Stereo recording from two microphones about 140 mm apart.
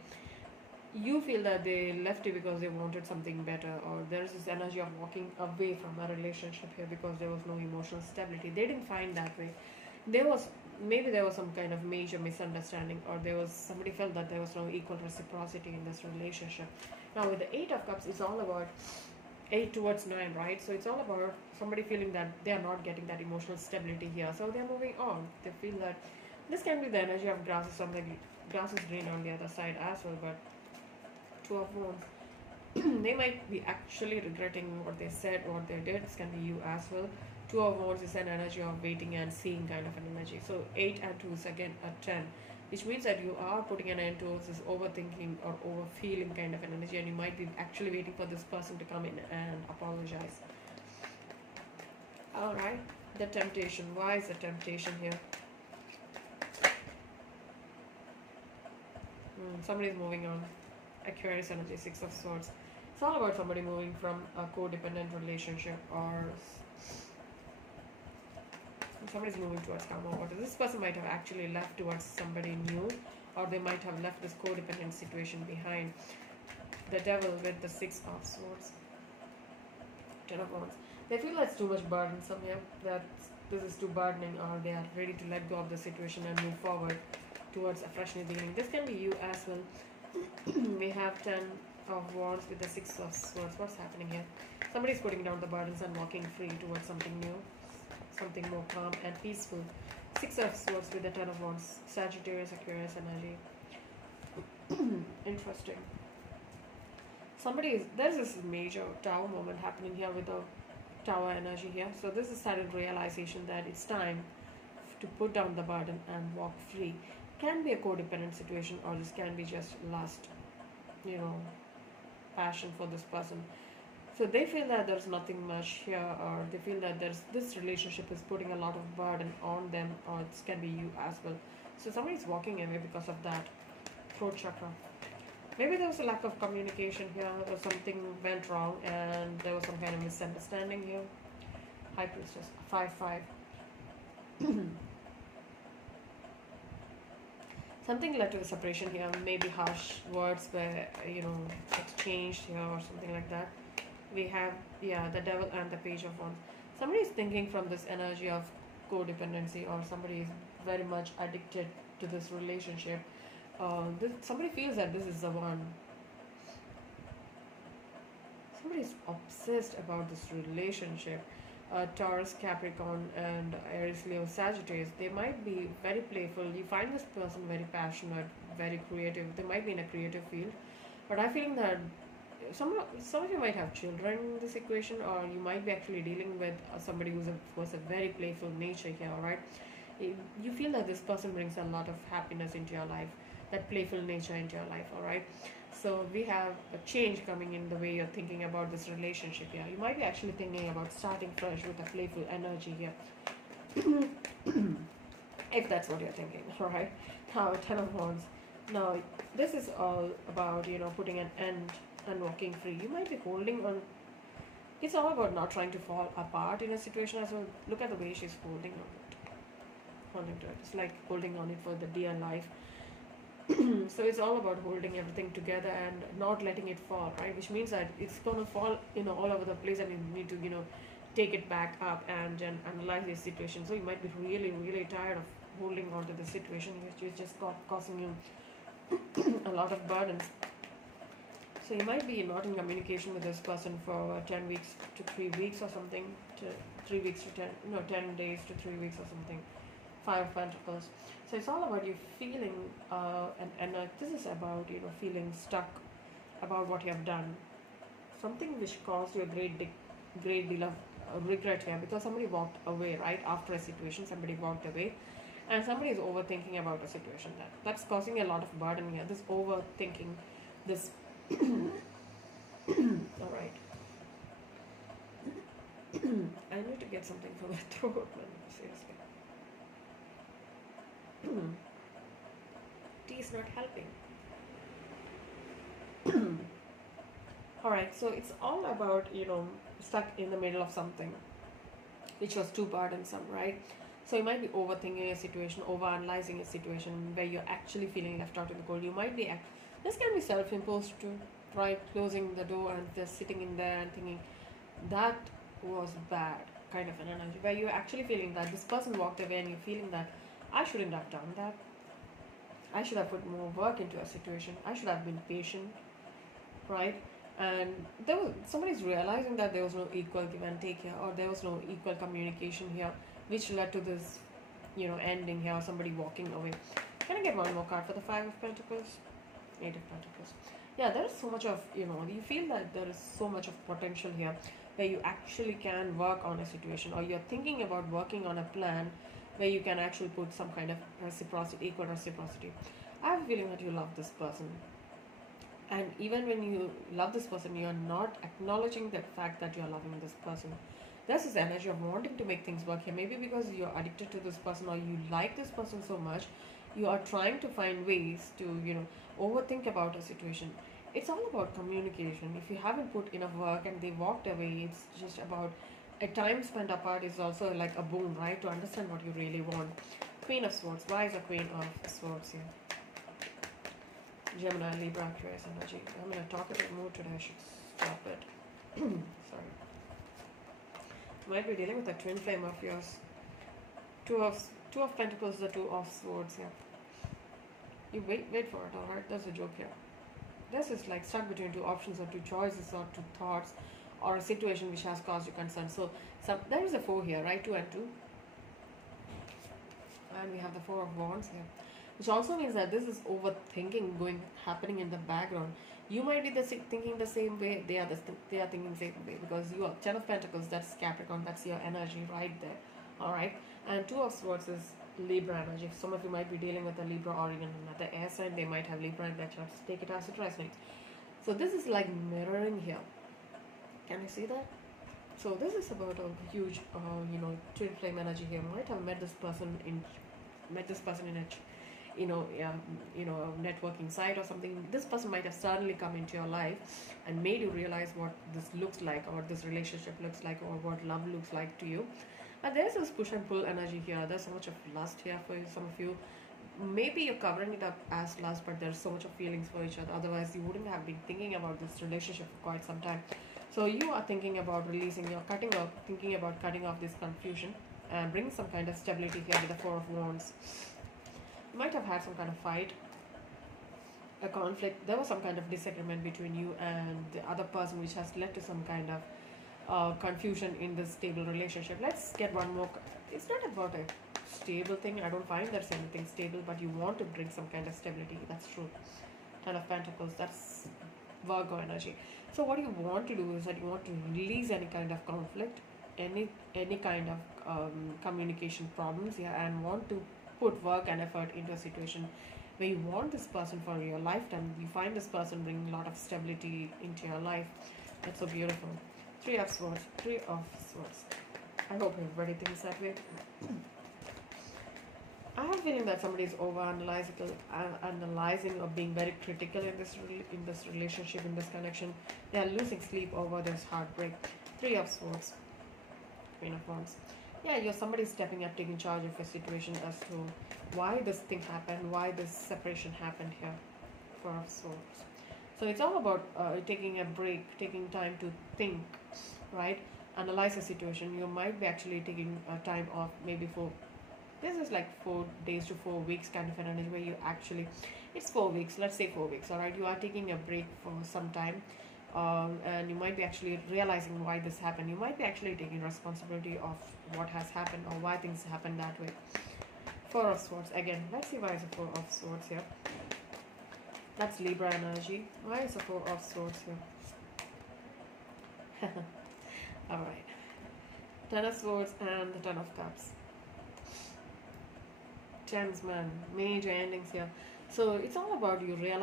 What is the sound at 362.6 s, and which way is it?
Speech, 45° right (ahead or behind).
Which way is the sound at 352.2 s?
45° right (ahead or behind).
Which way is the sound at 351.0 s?
55° right (ahead or behind).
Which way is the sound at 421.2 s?
50° right (ahead or behind).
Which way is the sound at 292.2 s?
40° right (ahead or behind).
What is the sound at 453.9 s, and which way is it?
A woman's voice, 40° right (ahead or behind).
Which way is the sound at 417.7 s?
45° right (ahead or behind).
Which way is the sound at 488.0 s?
45° right (ahead or behind).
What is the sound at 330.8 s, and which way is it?
Speech, 40° right (ahead or behind).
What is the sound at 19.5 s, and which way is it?
Speech, 65° right (ahead or behind).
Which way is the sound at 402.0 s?
45° right (ahead or behind).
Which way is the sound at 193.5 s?
50° right (ahead or behind).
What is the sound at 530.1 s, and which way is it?
Speech, 40° right (ahead or behind).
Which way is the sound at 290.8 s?
45° right (ahead or behind).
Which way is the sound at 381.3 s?
50° right (ahead or behind).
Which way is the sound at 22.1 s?
55° right (ahead or behind).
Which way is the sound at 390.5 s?
45° right (ahead or behind).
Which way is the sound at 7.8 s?
55° right (ahead or behind).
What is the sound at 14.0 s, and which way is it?
A woman's voice, 50° right (ahead or behind).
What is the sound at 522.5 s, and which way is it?
A woman's voice, 45° right (ahead or behind).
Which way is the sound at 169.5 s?
55° right (ahead or behind).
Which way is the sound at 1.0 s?
50° right (ahead or behind).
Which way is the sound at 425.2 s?
45° right (ahead or behind).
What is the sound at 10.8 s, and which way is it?
A woman's voice, 50° right (ahead or behind).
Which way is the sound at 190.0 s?
55° right (ahead or behind).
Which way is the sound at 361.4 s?
45° right (ahead or behind).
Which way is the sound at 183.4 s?
50° right (ahead or behind).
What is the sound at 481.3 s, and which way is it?
Speech, 40° right (ahead or behind).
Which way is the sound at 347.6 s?
40° right (ahead or behind).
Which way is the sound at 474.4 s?
45° right (ahead or behind).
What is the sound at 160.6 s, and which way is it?
A woman's voice, 35° right (ahead or behind).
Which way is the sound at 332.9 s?
35° right (ahead or behind).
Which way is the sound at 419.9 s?
35° right (ahead or behind).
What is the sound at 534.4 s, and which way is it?
Speech, 45° right (ahead or behind).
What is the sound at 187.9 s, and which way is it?
Speech, 50° right (ahead or behind).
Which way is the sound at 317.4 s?
45° right (ahead or behind).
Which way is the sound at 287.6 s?
45° right (ahead or behind).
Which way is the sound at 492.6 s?
50° right (ahead or behind).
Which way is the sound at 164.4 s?
45° right (ahead or behind).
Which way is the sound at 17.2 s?
50° right (ahead or behind).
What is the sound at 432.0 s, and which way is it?
A woman's voice, 50° right (ahead or behind).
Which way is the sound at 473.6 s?
45° right (ahead or behind).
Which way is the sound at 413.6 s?
45° right (ahead or behind).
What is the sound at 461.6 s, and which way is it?
A woman's voice, 45° right (ahead or behind).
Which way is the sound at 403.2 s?
45° right (ahead or behind).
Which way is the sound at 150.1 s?
45° right (ahead or behind).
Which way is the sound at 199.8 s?
45° right (ahead or behind).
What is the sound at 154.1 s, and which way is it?
A woman's voice, 50° right (ahead or behind).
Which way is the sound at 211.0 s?
45° right (ahead or behind).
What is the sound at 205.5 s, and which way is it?
A woman's voice, 45° right (ahead or behind).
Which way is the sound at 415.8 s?
35° right (ahead or behind).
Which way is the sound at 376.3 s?
40° right (ahead or behind).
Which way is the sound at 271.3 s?
45° right (ahead or behind).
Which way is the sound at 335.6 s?
45° right (ahead or behind).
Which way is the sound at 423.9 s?
45° right (ahead or behind).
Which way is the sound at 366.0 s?
45° right (ahead or behind).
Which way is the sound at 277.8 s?
50° right (ahead or behind).